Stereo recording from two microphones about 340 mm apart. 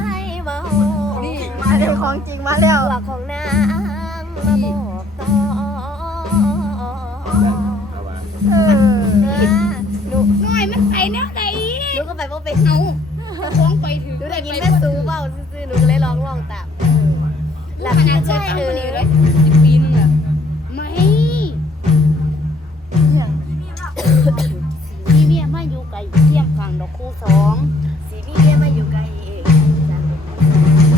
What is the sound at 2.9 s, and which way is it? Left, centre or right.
Speech, centre.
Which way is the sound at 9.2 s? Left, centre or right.
Centre.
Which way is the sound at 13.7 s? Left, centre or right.
Left.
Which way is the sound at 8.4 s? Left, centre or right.
Centre.